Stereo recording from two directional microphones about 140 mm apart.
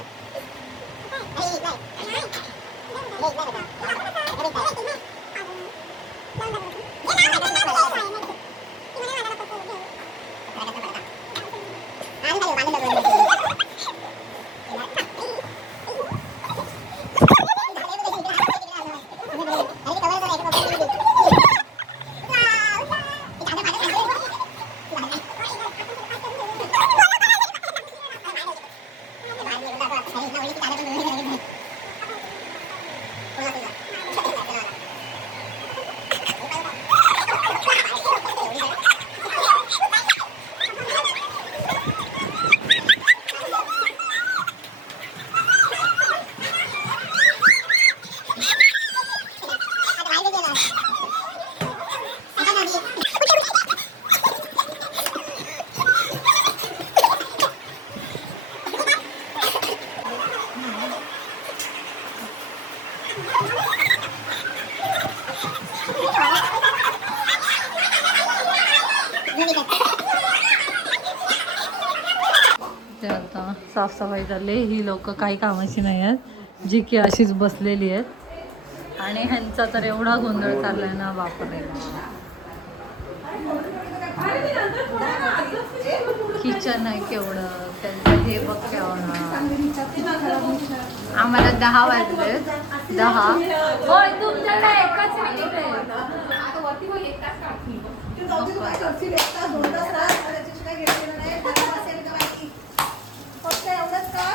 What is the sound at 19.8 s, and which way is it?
Gargling, centre (ahead or behind).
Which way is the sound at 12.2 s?
Centre (ahead or behind).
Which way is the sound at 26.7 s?
15° right (ahead or behind).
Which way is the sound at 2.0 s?
Centre (ahead or behind).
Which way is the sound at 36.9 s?
15° right (ahead or behind).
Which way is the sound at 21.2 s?
5° right (ahead or behind).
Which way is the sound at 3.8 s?
Centre (ahead or behind).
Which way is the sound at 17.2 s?
25° left (ahead or behind).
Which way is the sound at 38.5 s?
10° right (ahead or behind).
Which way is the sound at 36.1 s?
15° right (ahead or behind).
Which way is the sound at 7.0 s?
Centre (ahead or behind).